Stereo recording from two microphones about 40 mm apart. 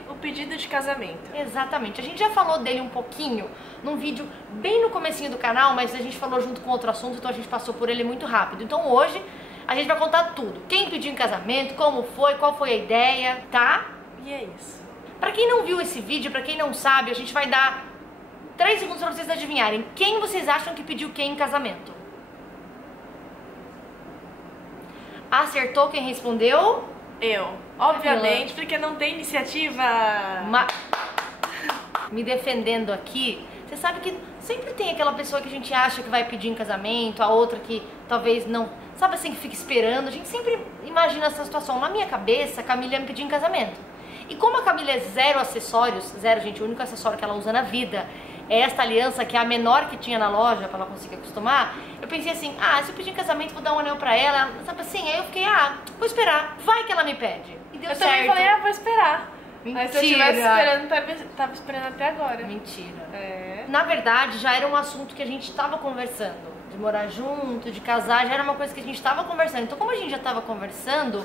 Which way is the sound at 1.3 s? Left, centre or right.
Centre.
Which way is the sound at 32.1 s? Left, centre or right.
Centre.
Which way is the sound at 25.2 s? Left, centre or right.
Centre.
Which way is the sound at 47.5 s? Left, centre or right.
Centre.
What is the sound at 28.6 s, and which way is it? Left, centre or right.
A woman's voice, centre.